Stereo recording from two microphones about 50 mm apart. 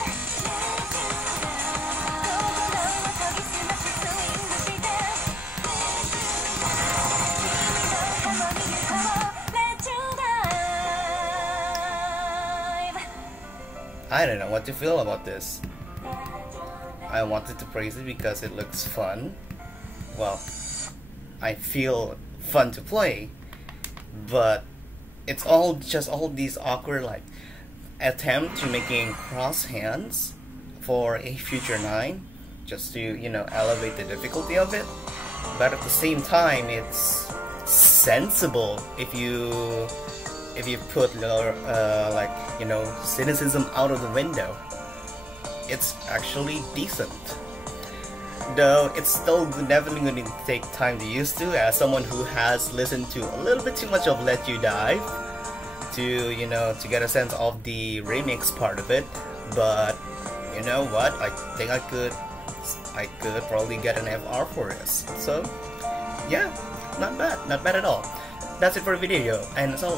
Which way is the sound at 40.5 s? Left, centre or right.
Centre.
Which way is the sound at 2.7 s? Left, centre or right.
Right.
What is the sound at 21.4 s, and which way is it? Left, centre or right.
Speech, centre.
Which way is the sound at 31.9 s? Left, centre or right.
Centre.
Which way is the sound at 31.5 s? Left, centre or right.
Centre.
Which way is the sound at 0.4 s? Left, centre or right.
Right.